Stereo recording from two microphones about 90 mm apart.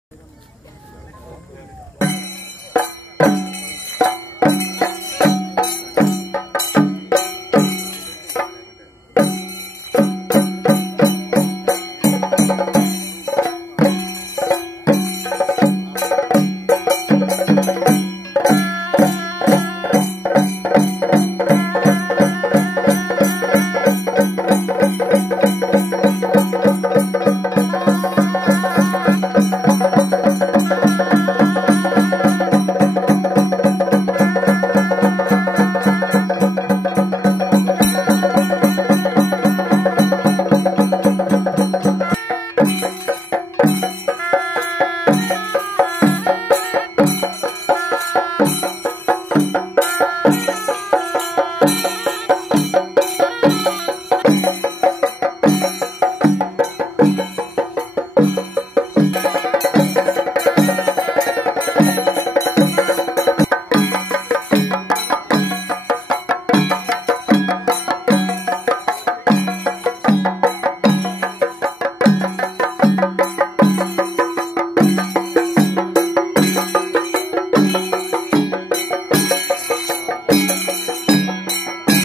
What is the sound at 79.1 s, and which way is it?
Music, centre (ahead or behind).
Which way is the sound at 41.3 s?
40° left (ahead or behind).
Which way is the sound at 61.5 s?
15° left (ahead or behind).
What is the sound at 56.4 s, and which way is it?
Music, 15° right (ahead or behind).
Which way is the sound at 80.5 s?
Centre (ahead or behind).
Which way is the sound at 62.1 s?
30° left (ahead or behind).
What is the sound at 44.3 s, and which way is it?
Chicken, 5° left (ahead or behind).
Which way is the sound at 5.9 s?
35° left (ahead or behind).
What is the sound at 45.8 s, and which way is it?
Music, 20° left (ahead or behind).